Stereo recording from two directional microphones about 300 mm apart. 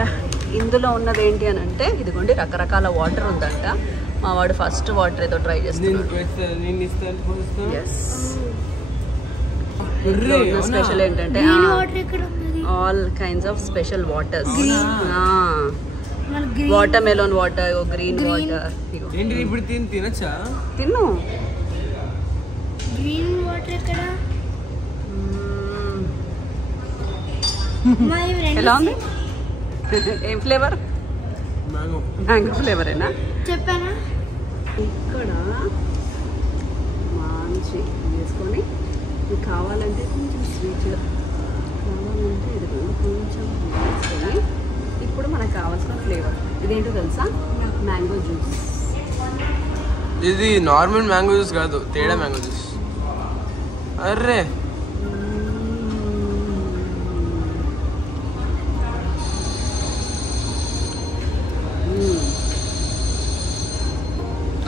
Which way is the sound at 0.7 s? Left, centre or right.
Centre.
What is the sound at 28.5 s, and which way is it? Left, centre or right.
A woman's voice, centre.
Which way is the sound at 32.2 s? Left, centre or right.
Centre.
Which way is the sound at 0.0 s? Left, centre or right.
Centre.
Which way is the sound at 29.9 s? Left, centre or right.
Centre.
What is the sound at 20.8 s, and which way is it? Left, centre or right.
Speech, centre.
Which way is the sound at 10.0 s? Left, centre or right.
Centre.